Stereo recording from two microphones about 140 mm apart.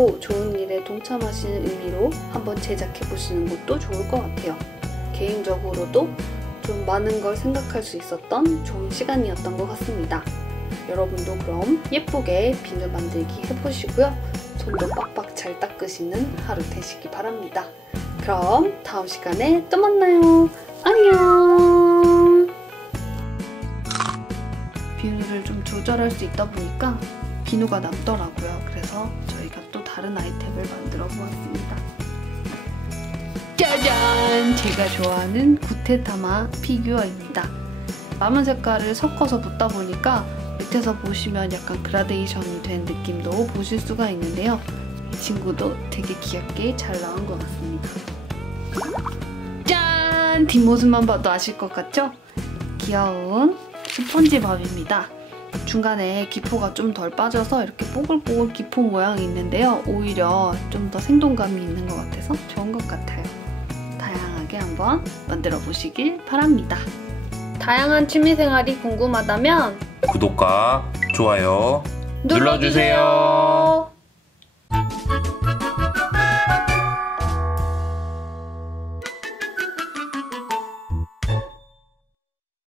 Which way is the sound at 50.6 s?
35° right (ahead or behind).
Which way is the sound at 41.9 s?
45° right (ahead or behind).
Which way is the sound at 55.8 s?
35° right (ahead or behind).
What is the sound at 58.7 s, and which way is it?
Speech, 45° right (ahead or behind).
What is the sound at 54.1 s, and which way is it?
Speech, 50° right (ahead or behind).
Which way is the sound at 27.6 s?
45° right (ahead or behind).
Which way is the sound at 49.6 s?
40° right (ahead or behind).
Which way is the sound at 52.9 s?
40° right (ahead or behind).